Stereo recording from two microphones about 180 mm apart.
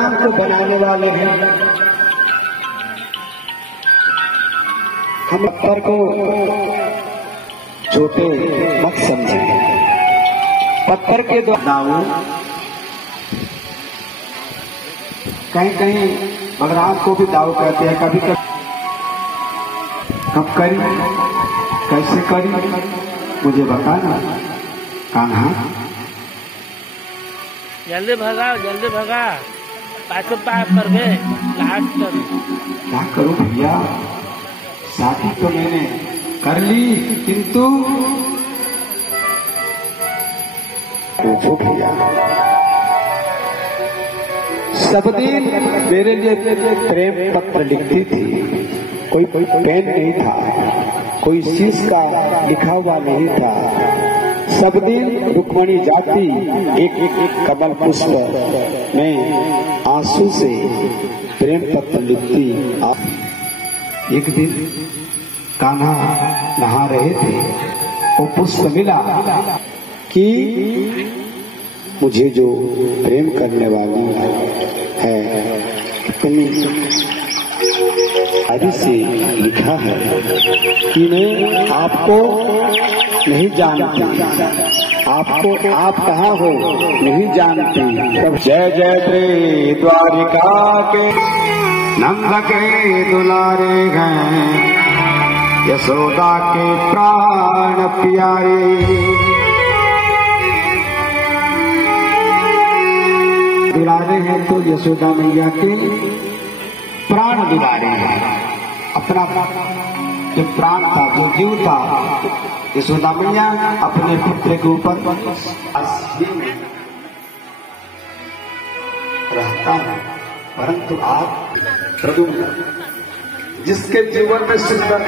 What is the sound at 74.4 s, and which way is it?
Music, 45° right (ahead or behind).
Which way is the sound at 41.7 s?
50° right (ahead or behind).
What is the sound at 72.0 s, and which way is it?
Speech, 45° right (ahead or behind).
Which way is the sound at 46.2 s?
35° right (ahead or behind).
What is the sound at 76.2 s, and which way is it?
Bird, 45° right (ahead or behind).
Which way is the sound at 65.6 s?
45° left (ahead or behind).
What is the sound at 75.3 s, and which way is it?
Speech, 50° right (ahead or behind).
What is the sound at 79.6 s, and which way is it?
Speech, 40° right (ahead or behind).